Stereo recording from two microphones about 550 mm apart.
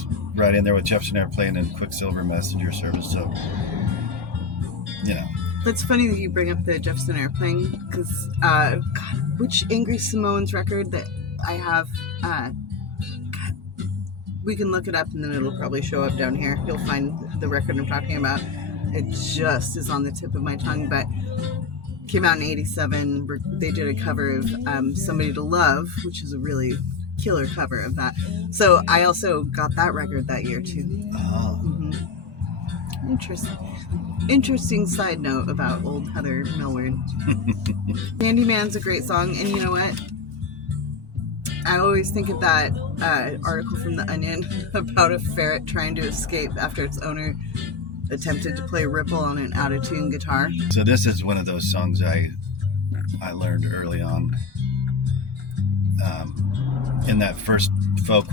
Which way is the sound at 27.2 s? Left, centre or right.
Right.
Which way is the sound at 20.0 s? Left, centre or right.
Right.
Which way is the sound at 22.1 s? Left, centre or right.
Right.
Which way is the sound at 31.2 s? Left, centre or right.
Right.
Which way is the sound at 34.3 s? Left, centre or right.
Right.